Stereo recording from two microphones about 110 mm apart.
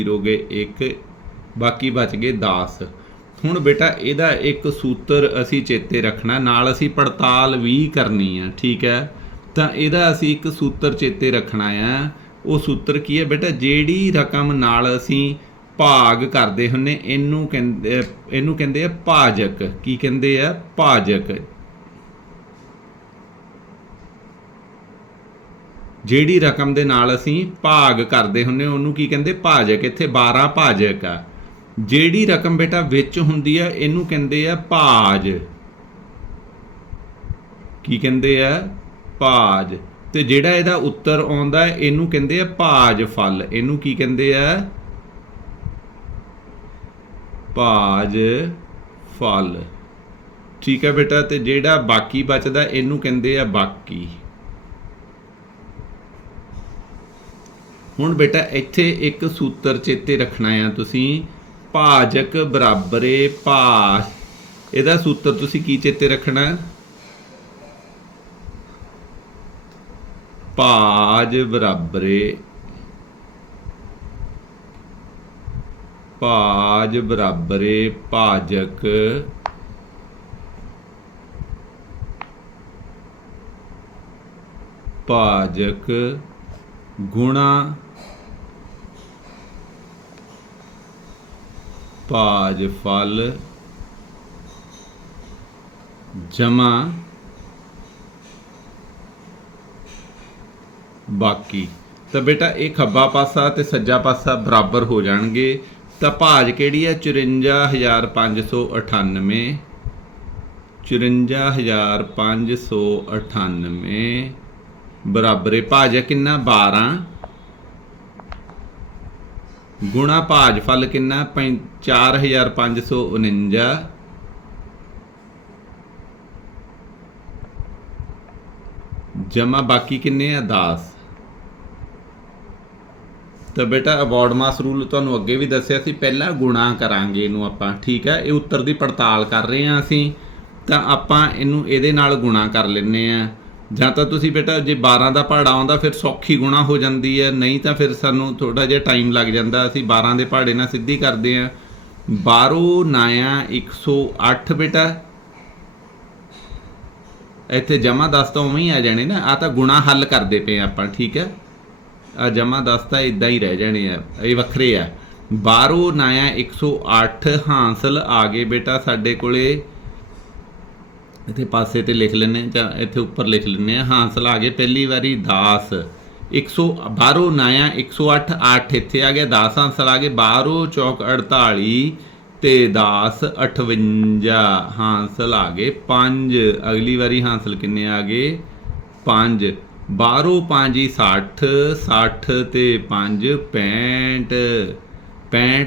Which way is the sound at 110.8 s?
90° right.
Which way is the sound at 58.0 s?
90° right.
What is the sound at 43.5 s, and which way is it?
Speech, 90° right.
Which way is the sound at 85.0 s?
90° right.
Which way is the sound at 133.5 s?
70° right (ahead or behind).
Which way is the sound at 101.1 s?
75° right (ahead or behind).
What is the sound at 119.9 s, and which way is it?
Speech, 90° right.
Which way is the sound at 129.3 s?
90° right.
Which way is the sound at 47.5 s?
90° right.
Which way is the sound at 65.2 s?
90° right.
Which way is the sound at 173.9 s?
80° right.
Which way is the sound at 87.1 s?
55° right (ahead or behind).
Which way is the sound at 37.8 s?
90° right.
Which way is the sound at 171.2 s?
70° right (ahead or behind).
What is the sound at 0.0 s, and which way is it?
Speech, 85° right.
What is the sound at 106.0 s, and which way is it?
Speech, 90° right.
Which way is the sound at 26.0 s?
90° right.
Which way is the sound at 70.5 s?
90° right.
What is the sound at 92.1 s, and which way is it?
Speech, 80° right.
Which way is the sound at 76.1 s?
90° right.